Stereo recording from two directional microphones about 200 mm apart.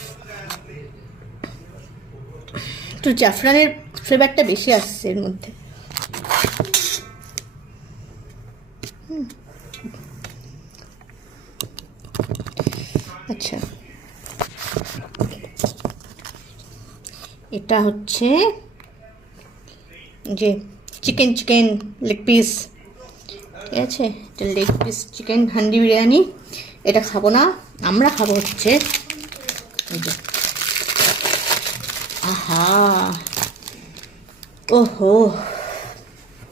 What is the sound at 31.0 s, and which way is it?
Crushing, 25° left (ahead or behind).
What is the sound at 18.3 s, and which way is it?
Speech, 35° left (ahead or behind).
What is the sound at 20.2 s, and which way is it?
Speech, 30° left (ahead or behind).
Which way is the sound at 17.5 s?
35° left (ahead or behind).